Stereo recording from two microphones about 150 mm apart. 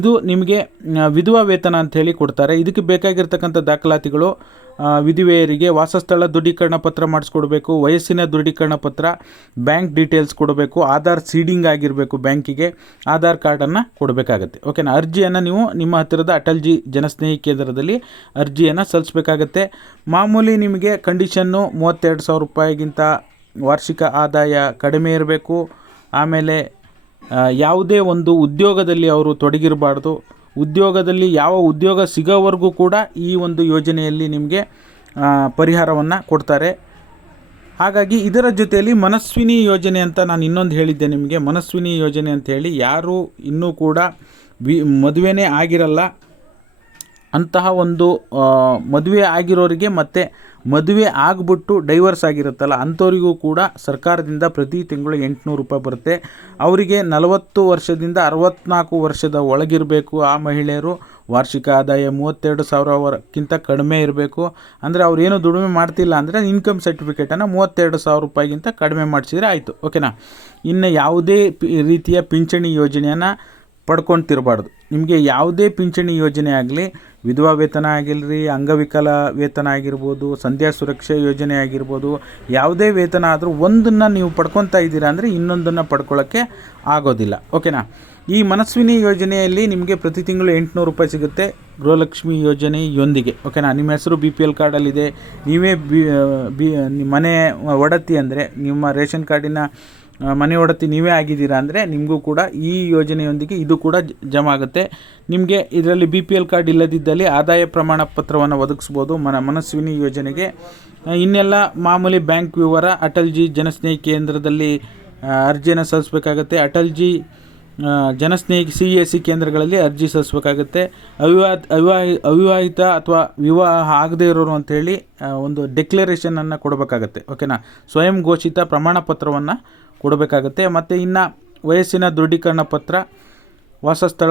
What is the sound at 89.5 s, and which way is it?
Speech, 25° right (ahead or behind).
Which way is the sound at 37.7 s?
25° right (ahead or behind).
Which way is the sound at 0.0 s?
35° right (ahead or behind).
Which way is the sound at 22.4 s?
25° right (ahead or behind).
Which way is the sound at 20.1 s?
15° right (ahead or behind).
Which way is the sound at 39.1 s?
40° right (ahead or behind).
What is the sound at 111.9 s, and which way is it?
Speech, 35° right (ahead or behind).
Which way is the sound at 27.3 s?
40° right (ahead or behind).